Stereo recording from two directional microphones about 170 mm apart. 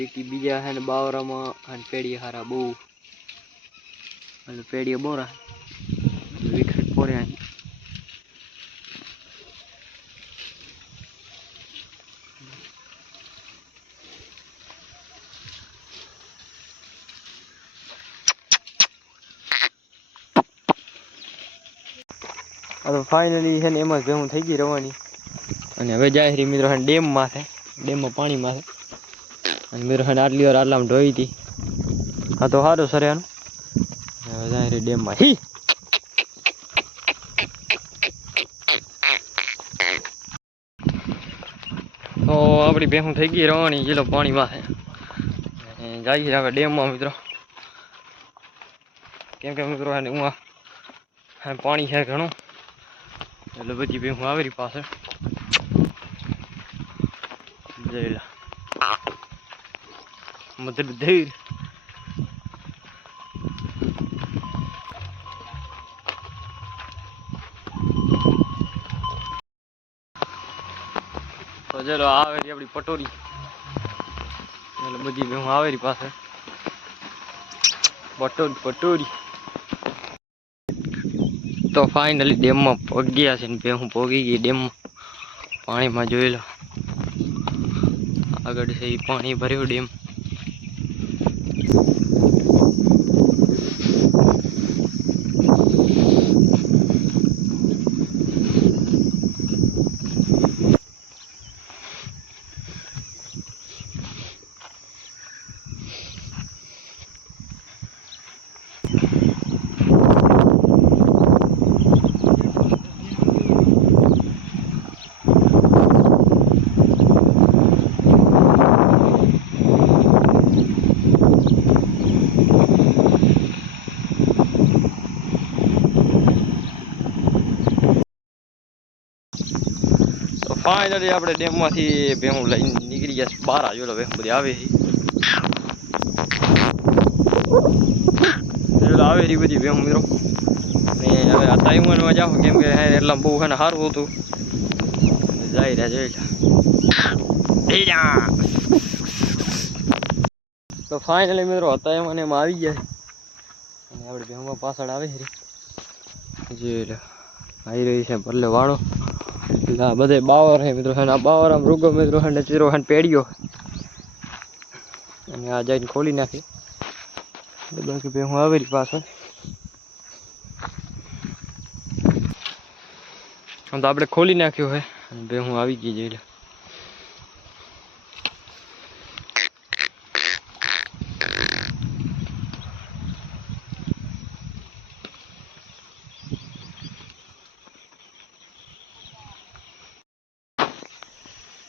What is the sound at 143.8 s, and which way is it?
Speech, centre (ahead or behind).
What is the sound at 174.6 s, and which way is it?
Speech, 10° right (ahead or behind).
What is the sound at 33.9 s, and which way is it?
Cricket, 30° right (ahead or behind).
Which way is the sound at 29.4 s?
50° right (ahead or behind).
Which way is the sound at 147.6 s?
Centre (ahead or behind).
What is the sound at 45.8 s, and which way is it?
Speech, 10° right (ahead or behind).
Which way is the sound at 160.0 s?
50° right (ahead or behind).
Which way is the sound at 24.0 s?
10° left (ahead or behind).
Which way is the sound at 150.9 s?
15° right (ahead or behind).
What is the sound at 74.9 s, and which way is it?
Speech, 5° left (ahead or behind).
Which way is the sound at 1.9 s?
5° left (ahead or behind).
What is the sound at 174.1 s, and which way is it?
Speech, 25° right (ahead or behind).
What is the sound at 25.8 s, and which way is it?
Speech, 75° right (ahead or behind).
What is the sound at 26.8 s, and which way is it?
Speech, 5° right (ahead or behind).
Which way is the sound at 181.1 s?
25° right (ahead or behind).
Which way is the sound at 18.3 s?
30° right (ahead or behind).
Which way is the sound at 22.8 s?
15° left (ahead or behind).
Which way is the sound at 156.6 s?
5° left (ahead or behind).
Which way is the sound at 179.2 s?
15° right (ahead or behind).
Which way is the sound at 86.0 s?
10° right (ahead or behind).